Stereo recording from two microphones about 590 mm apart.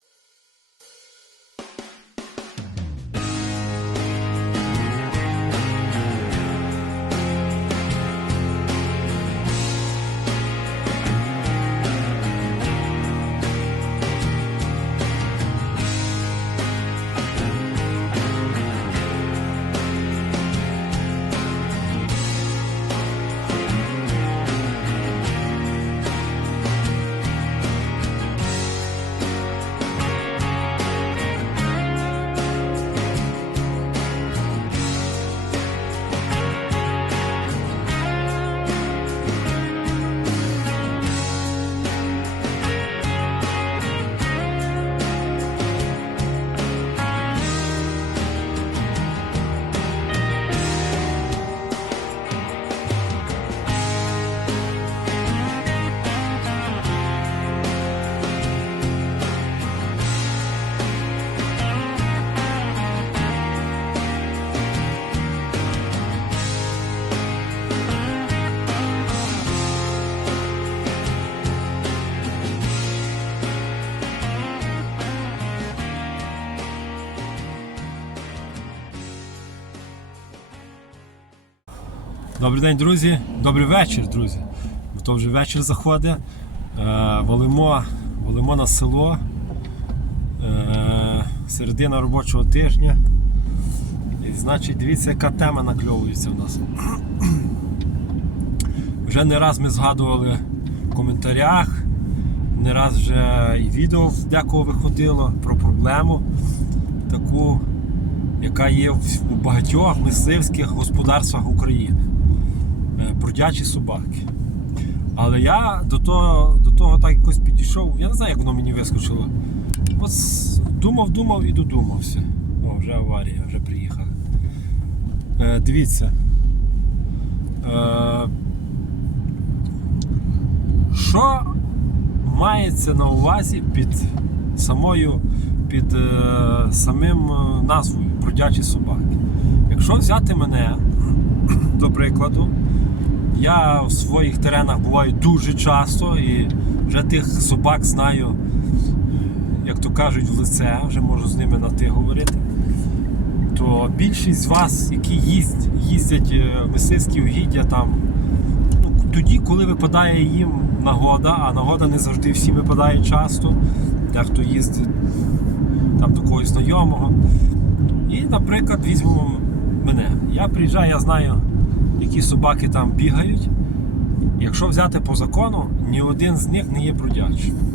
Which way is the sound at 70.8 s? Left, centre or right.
Centre.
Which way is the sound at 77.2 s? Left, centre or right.
Centre.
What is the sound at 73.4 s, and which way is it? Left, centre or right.
Music, centre.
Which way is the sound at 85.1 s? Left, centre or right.
Left.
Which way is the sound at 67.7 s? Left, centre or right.
Centre.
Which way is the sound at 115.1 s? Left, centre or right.
Left.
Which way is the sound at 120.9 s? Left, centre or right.
Left.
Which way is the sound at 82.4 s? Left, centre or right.
Left.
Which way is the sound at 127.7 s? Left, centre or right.
Left.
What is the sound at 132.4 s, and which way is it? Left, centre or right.
Speech, left.